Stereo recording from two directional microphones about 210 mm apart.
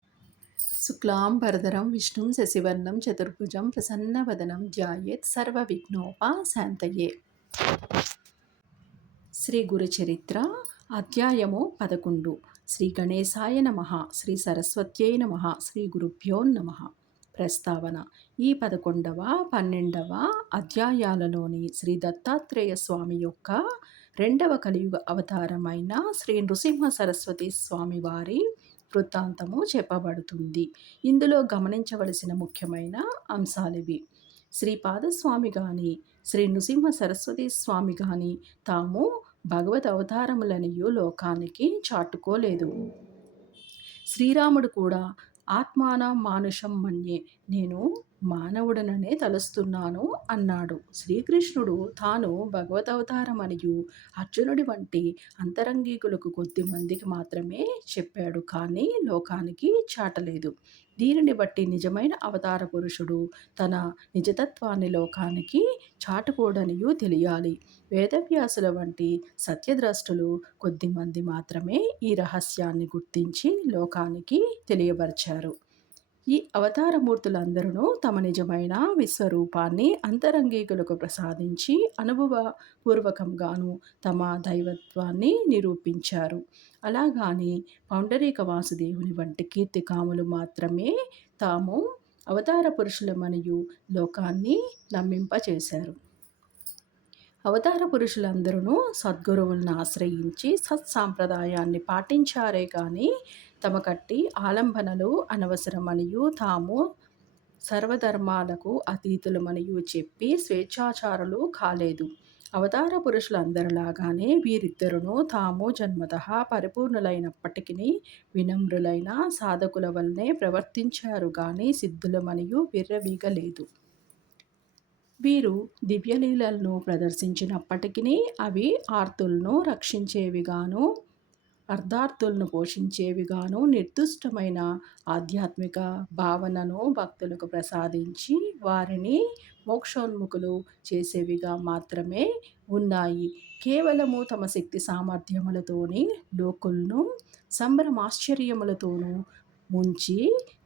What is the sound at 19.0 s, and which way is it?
Speech, 40° right (ahead or behind).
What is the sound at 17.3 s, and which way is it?
Speech, 35° right (ahead or behind).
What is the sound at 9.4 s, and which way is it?
Speech, 30° right (ahead or behind).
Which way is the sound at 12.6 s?
35° right (ahead or behind).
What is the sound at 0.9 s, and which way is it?
Speech, 30° right (ahead or behind).